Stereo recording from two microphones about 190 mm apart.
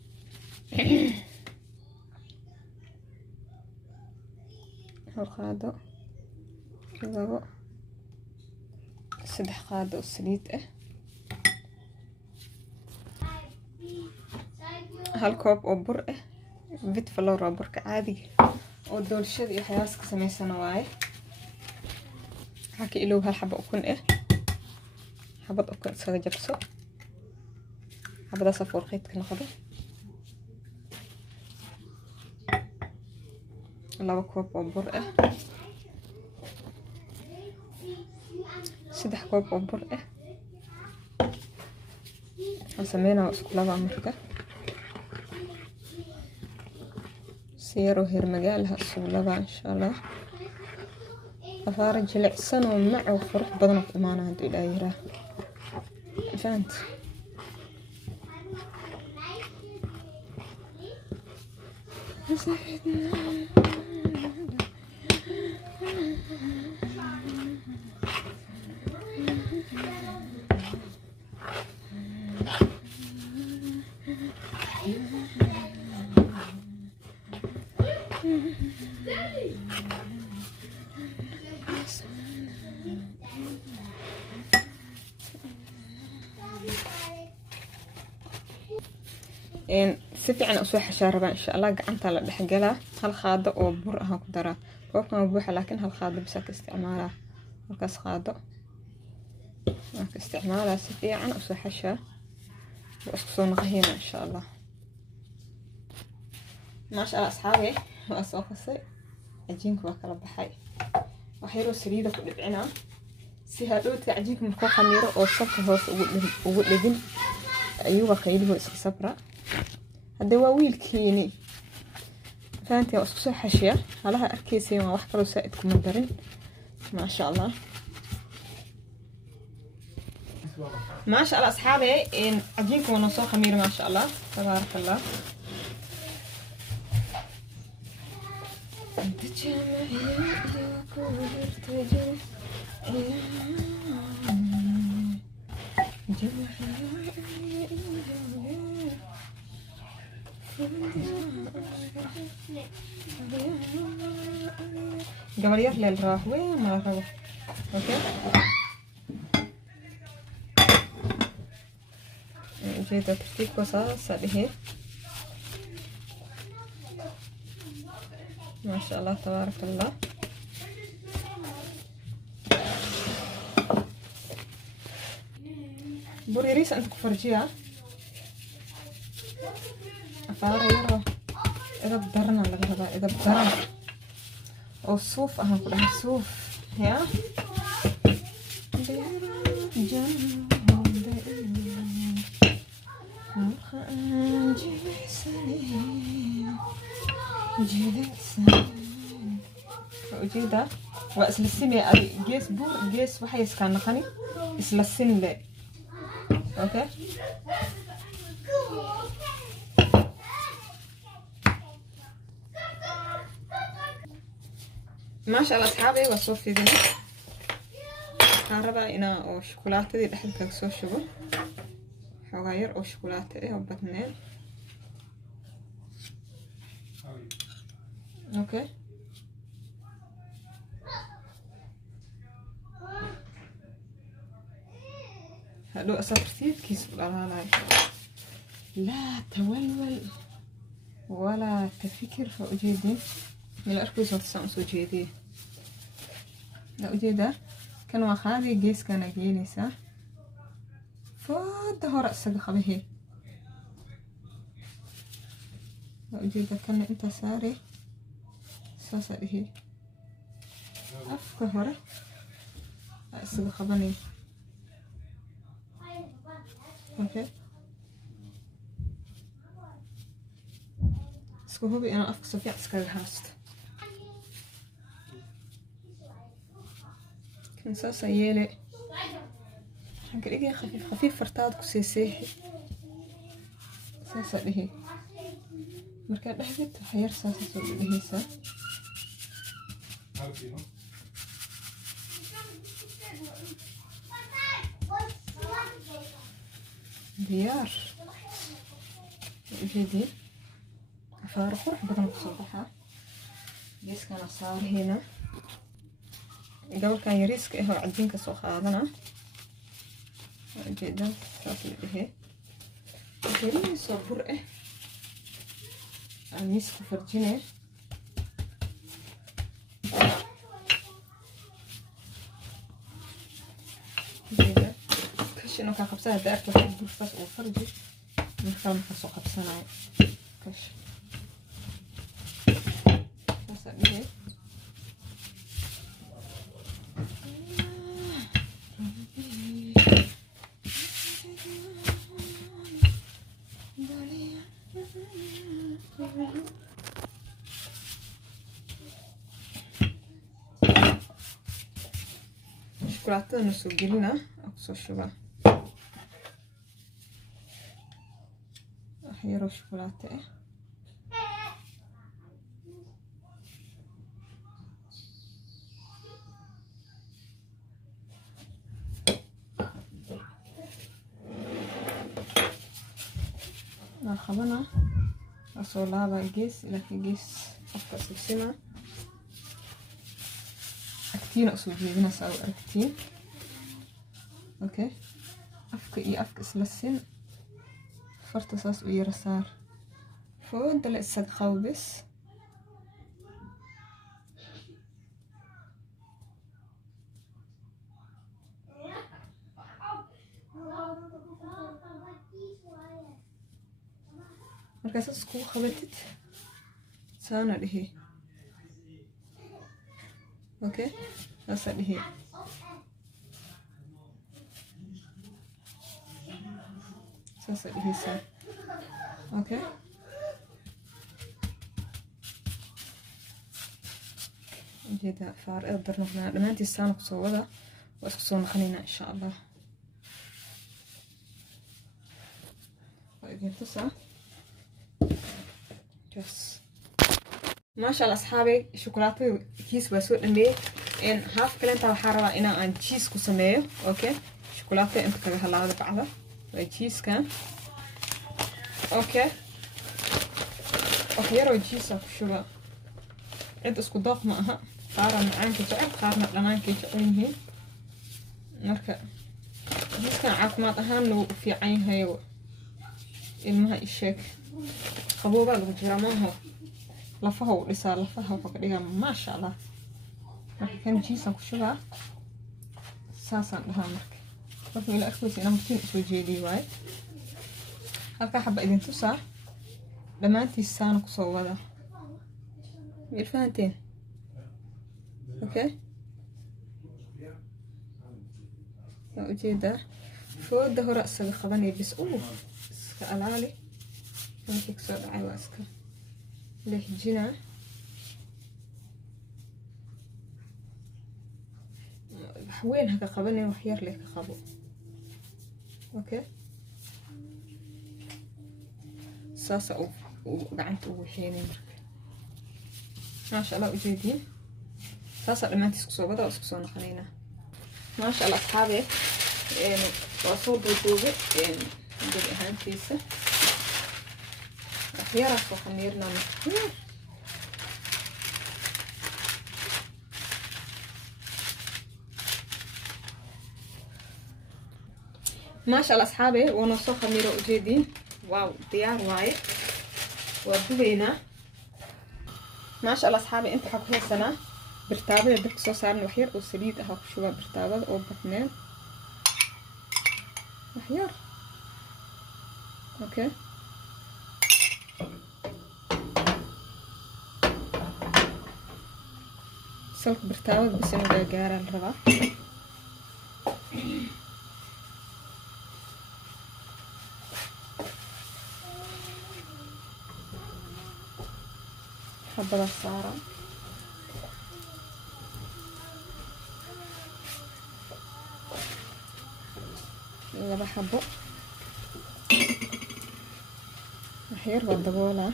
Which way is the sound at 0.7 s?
10° left (ahead or behind).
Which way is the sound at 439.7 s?
50° right (ahead or behind).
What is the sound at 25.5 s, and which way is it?
Speech, centre (ahead or behind).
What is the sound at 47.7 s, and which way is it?
Speech, 20° left (ahead or behind).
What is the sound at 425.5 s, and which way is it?
Speech, 50° right (ahead or behind).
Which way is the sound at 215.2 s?
50° right (ahead or behind).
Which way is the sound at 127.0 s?
20° right (ahead or behind).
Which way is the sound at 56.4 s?
20° left (ahead or behind).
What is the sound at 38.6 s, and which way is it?
A woman's voice, centre (ahead or behind).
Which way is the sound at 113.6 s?
20° left (ahead or behind).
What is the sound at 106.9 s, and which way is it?
Speech, 25° left (ahead or behind).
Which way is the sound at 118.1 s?
15° right (ahead or behind).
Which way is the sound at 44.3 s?
Centre (ahead or behind).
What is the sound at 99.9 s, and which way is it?
Speech, centre (ahead or behind).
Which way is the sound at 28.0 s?
Centre (ahead or behind).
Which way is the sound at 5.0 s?
5° right (ahead or behind).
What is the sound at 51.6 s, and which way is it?
Speech, 20° left (ahead or behind).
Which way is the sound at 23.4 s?
Centre (ahead or behind).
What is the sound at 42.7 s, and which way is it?
Speech, 5° left (ahead or behind).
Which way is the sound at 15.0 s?
Centre (ahead or behind).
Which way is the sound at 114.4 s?
Centre (ahead or behind).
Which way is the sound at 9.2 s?
Centre (ahead or behind).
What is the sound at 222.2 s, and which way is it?
Speech, 50° right (ahead or behind).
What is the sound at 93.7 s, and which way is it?
Speech, centre (ahead or behind).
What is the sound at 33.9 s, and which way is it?
Speech, 5° left (ahead or behind).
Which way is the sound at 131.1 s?
45° right (ahead or behind).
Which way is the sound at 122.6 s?
10° right (ahead or behind).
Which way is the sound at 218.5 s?
50° right (ahead or behind).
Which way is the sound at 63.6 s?
Centre (ahead or behind).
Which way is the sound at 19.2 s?
25° left (ahead or behind).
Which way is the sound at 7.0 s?
Centre (ahead or behind).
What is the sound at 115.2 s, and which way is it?
Speech, 15° right (ahead or behind).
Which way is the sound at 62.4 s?
30° left (ahead or behind).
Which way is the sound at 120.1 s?
15° right (ahead or behind).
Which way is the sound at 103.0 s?
10° right (ahead or behind).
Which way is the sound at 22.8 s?
Centre (ahead or behind).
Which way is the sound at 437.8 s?
50° right (ahead or behind).